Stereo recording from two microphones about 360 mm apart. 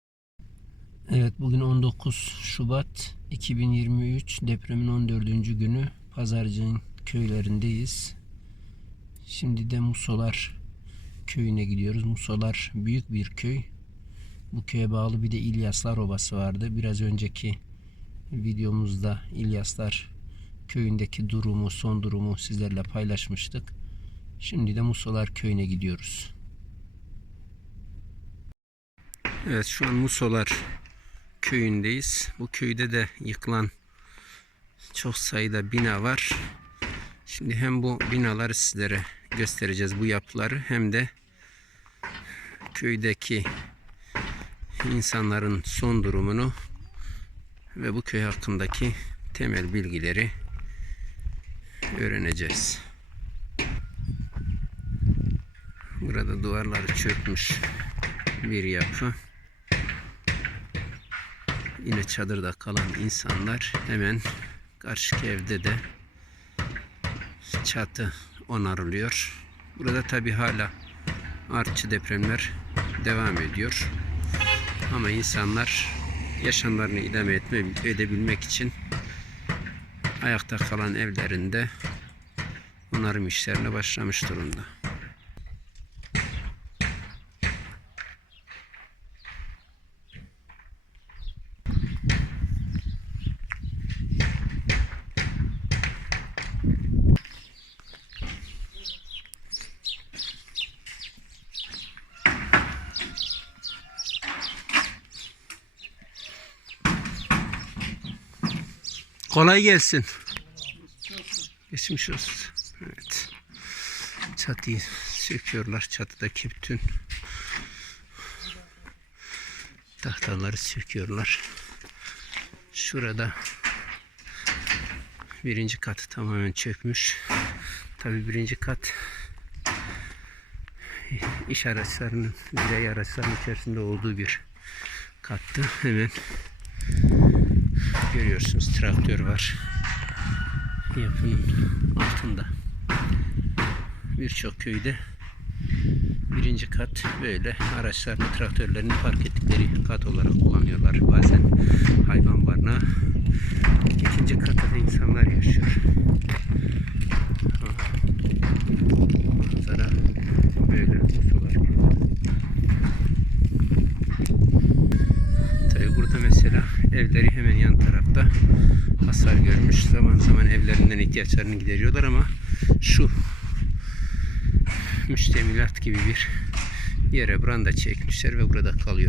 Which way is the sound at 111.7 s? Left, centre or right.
Centre.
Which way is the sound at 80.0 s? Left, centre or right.
Centre.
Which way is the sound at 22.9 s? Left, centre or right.
Centre.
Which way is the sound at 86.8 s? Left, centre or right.
Left.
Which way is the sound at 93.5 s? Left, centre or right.
Left.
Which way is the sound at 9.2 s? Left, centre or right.
Centre.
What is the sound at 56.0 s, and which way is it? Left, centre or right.
Speech, centre.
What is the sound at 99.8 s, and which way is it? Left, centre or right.
Bird, centre.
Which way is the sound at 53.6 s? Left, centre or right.
Left.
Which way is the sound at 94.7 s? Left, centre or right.
Left.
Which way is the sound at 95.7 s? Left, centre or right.
Left.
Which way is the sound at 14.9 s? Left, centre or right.
Centre.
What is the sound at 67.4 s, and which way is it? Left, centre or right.
Speech, centre.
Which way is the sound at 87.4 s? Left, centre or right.
Left.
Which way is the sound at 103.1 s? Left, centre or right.
Centre.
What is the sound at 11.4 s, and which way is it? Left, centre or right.
A man's voice, centre.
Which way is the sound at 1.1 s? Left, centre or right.
Centre.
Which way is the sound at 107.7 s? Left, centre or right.
Centre.